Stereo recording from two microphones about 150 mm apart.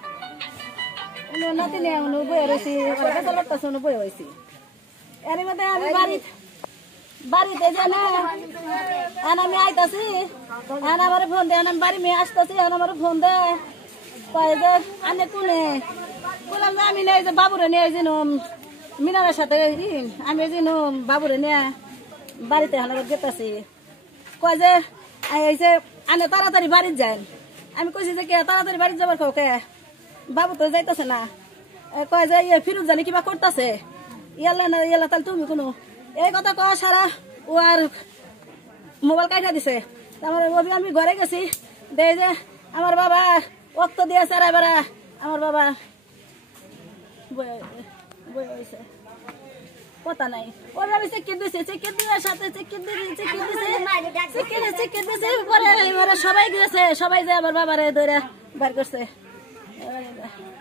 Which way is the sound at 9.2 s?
35° left (ahead or behind).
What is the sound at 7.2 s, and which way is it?
A woman's voice, 30° left (ahead or behind).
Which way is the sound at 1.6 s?
50° left (ahead or behind).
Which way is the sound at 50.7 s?
25° left (ahead or behind).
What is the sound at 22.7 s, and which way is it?
A woman's voice, 35° left (ahead or behind).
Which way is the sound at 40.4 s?
40° left (ahead or behind).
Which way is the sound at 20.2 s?
45° left (ahead or behind).